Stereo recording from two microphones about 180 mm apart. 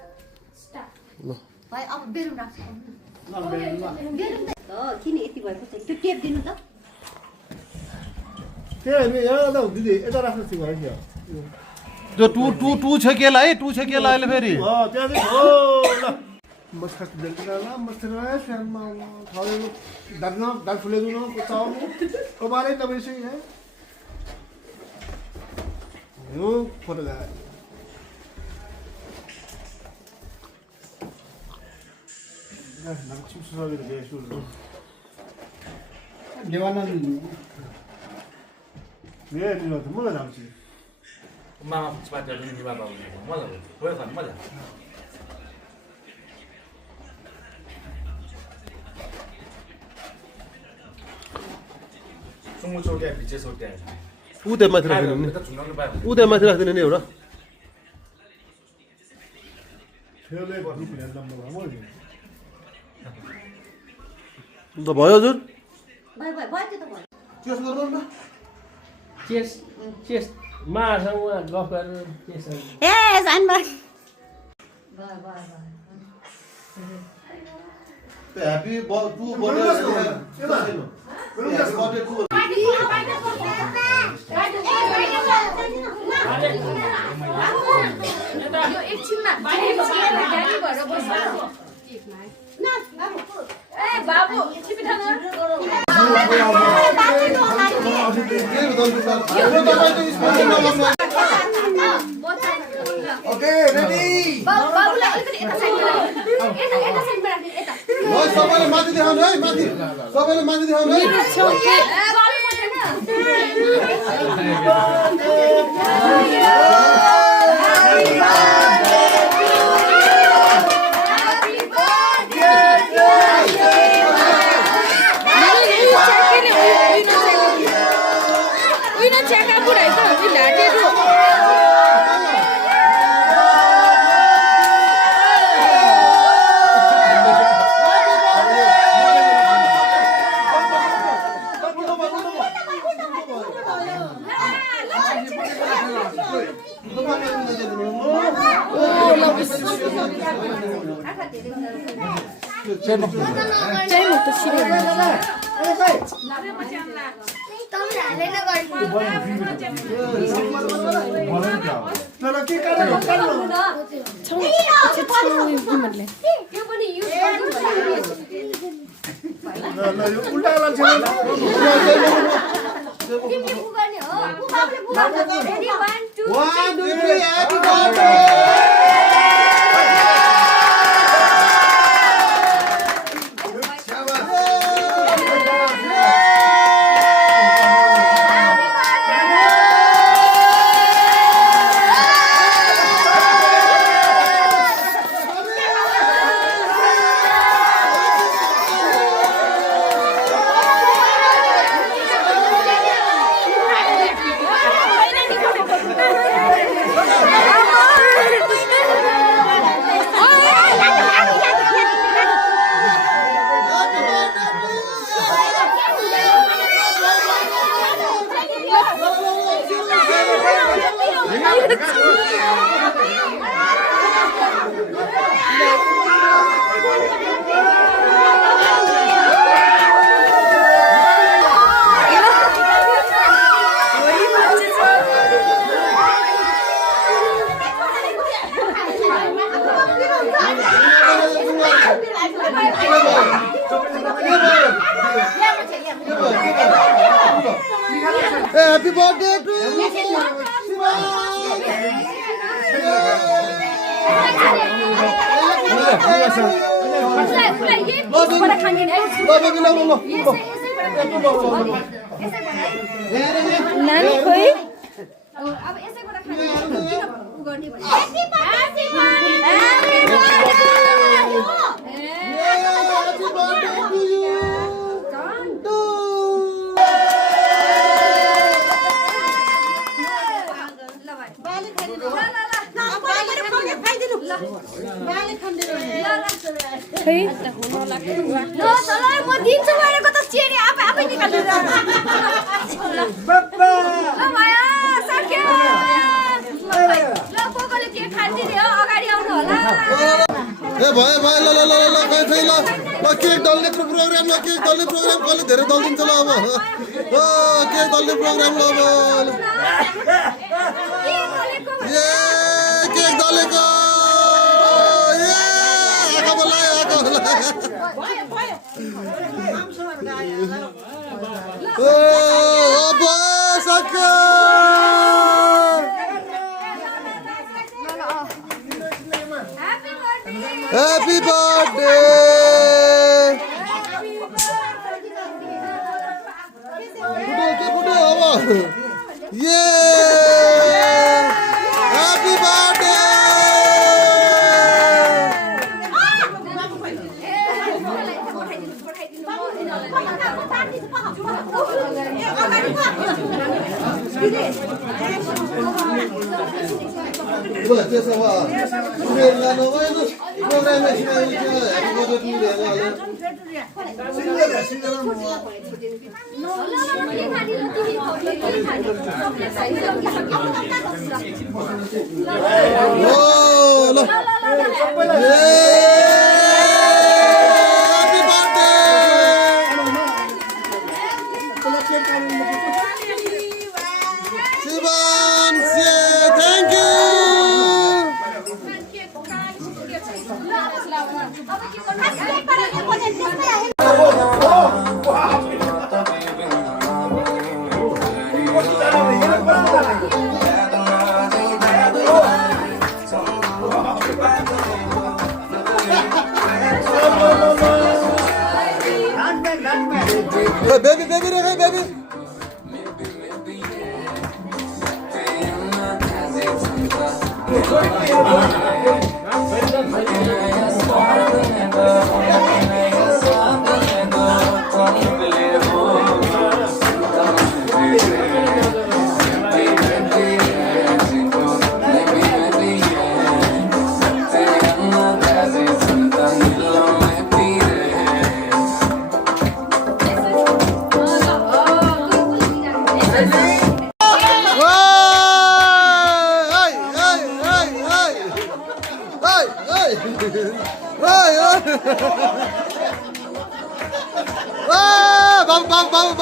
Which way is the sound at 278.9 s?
15° left (ahead or behind).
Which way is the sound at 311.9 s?
60° left (ahead or behind).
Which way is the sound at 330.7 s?
15° left (ahead or behind).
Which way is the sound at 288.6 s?
Centre (ahead or behind).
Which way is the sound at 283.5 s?
10° right (ahead or behind).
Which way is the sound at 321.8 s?
40° left (ahead or behind).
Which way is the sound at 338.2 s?
35° left (ahead or behind).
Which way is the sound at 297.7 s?
10° right (ahead or behind).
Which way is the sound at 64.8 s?
10° left (ahead or behind).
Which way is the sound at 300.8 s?
40° left (ahead or behind).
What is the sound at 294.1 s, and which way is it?
Children playing, 15° right (ahead or behind).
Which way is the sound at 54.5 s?
5° left (ahead or behind).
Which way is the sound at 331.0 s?
15° left (ahead or behind).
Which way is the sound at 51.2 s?
10° left (ahead or behind).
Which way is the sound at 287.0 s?
40° right (ahead or behind).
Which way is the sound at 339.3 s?
25° left (ahead or behind).